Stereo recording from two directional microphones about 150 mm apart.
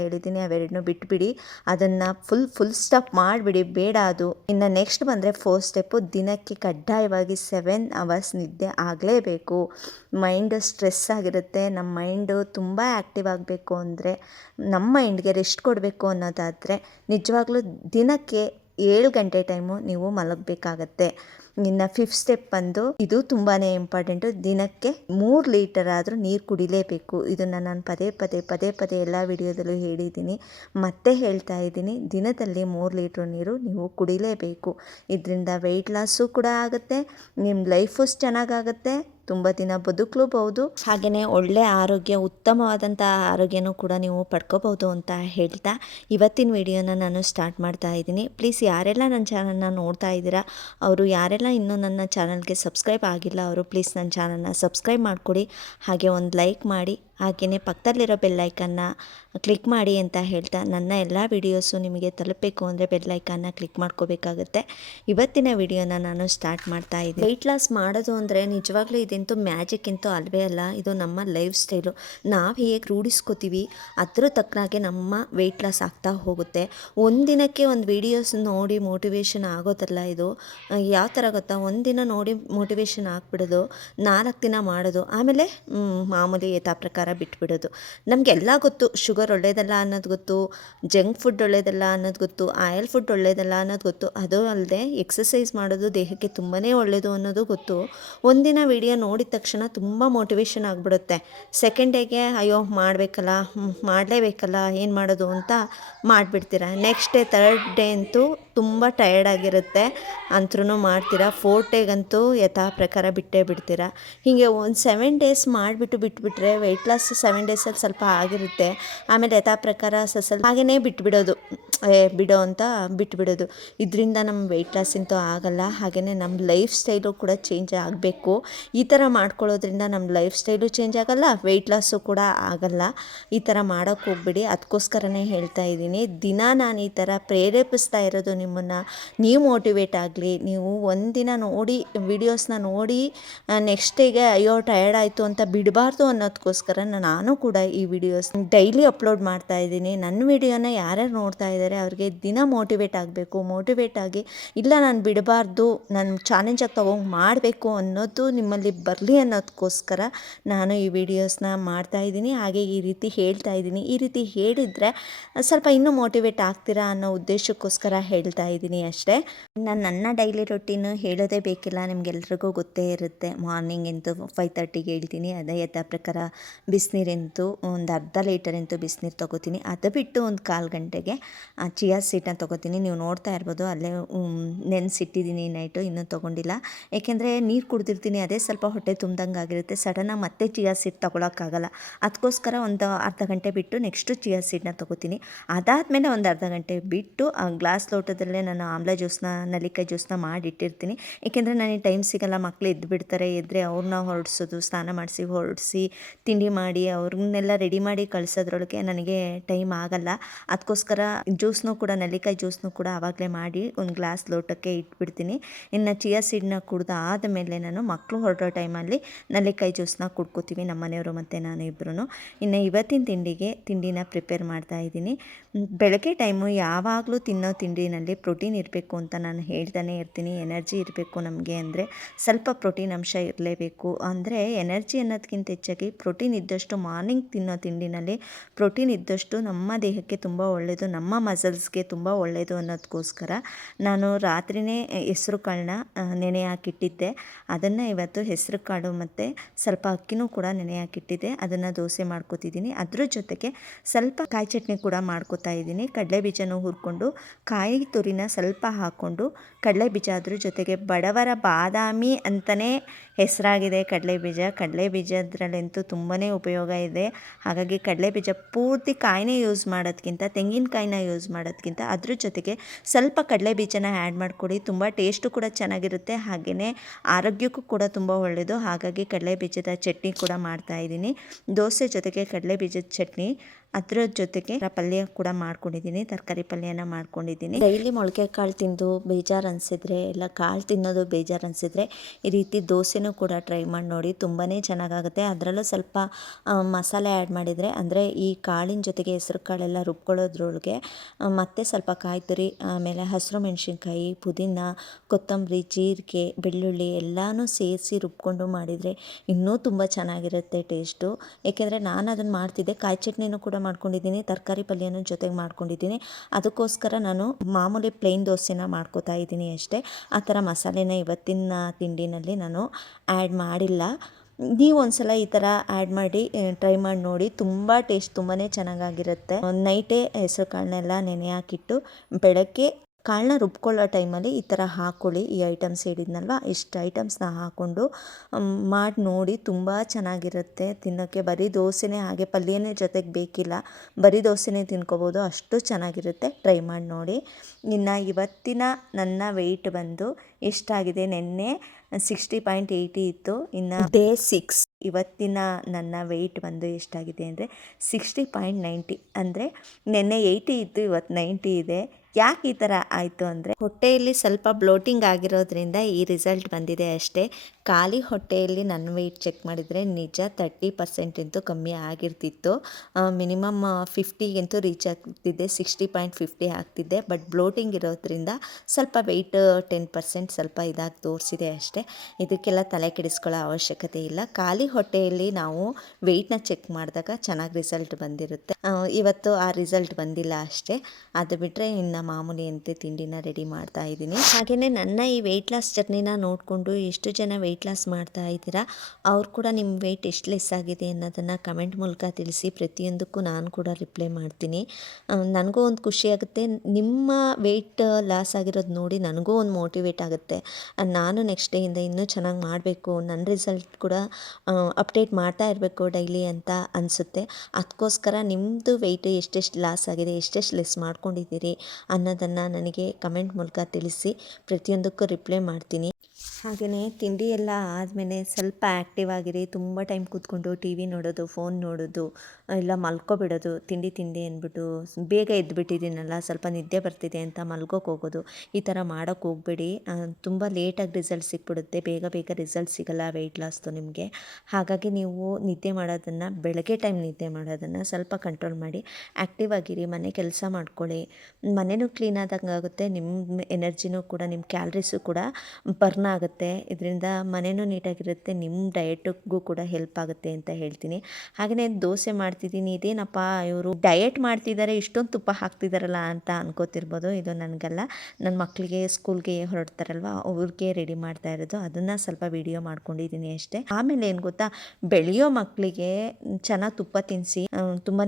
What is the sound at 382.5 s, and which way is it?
A woman's voice, 30° left (ahead or behind).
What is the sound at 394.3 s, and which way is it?
A woman's voice, 45° left (ahead or behind).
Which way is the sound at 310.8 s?
30° left (ahead or behind).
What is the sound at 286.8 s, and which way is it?
A woman's voice, 5° left (ahead or behind).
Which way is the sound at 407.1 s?
35° left (ahead or behind).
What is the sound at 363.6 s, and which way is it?
A woman's voice, 45° left (ahead or behind).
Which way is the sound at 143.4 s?
30° left (ahead or behind).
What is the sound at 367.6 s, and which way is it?
A woman's voice, 35° left (ahead or behind).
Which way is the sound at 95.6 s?
55° left (ahead or behind).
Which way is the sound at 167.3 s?
30° left (ahead or behind).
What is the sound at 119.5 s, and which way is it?
A woman's voice, 35° left (ahead or behind).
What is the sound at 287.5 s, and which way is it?
A woman's voice, 50° left (ahead or behind).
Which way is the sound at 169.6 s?
20° left (ahead or behind).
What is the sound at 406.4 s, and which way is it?
Speech, 30° left (ahead or behind).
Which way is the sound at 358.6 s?
15° left (ahead or behind).